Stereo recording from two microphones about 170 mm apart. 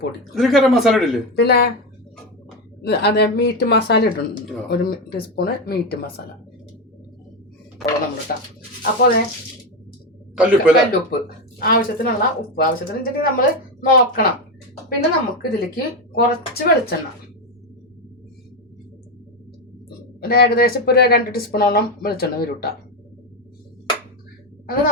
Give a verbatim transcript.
പൊടി. ഇതിൽ മസാല ഇടില്ലേ? പിന്നെ അതെ, മീറ്റ് മസാല ഇട്ടുണ്ട്, ഒരു ടീസ്പൂണ് മീറ്റ് മസാല നമ്മളിട്ടാ. അപ്പോൾ അതെ കല്ലുപ്പ് ആവശ്യത്തിനുള്ള ഉപ്പ് ആവശ്യത്തിന് നമ്മൾ നോക്കണം. പിന്നെ നമുക്ക് ഇതിലേക്ക് കുറച്ച് വെളിച്ചെണ്ണ, ഒരു ഏകദേശം ഇപ്പോൾ ഒരു രണ്ട് ടീസ്പൂണോളം വെളിച്ചെണ്ണ വരും കേട്ടോ. അത്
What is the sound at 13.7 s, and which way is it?
Speech, 55° left (ahead or behind).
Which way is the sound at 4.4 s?
60° left (ahead or behind).